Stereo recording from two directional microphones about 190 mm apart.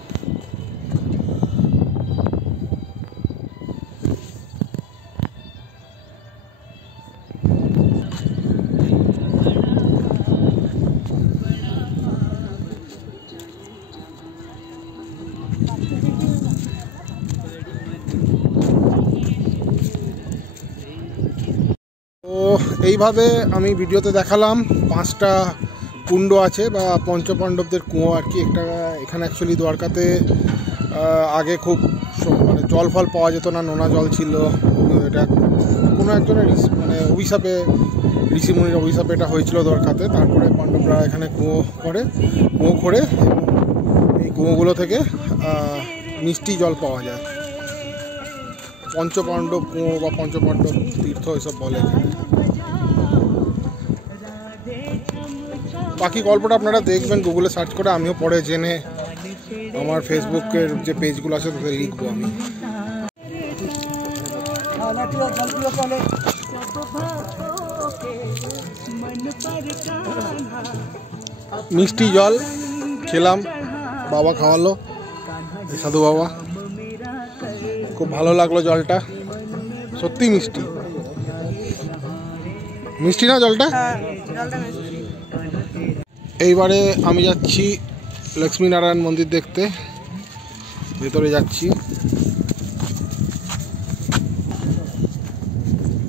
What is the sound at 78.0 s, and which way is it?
A man's voice, 10° right (ahead or behind).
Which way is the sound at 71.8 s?
Centre (ahead or behind).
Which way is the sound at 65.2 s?
10° left (ahead or behind).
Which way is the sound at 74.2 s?
45° right (ahead or behind).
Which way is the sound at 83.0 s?
5° right (ahead or behind).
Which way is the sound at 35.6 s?
15° right (ahead or behind).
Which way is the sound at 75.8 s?
5° right (ahead or behind).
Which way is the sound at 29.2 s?
5° left (ahead or behind).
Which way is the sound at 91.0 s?
5° right (ahead or behind).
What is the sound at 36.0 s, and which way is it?
Speech, 5° left (ahead or behind).